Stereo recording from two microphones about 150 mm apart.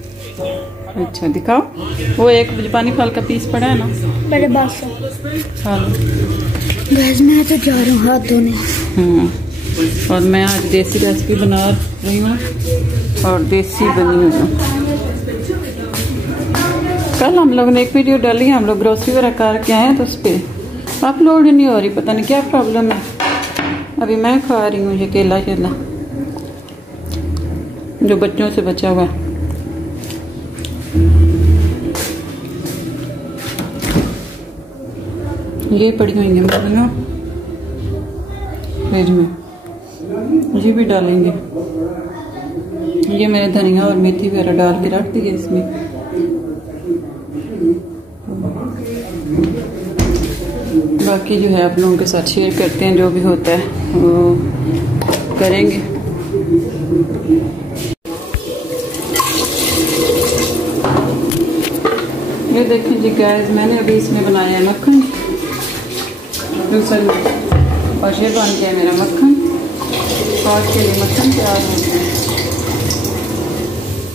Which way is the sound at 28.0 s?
10° left (ahead or behind).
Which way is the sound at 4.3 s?
60° left (ahead or behind).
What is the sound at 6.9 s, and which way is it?
Speech, 85° left.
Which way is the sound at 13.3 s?
35° left (ahead or behind).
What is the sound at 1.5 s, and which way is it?
Speech, centre (ahead or behind).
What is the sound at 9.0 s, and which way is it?
Speech, centre (ahead or behind).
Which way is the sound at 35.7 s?
35° right (ahead or behind).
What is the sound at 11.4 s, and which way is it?
Speech, 45° right (ahead or behind).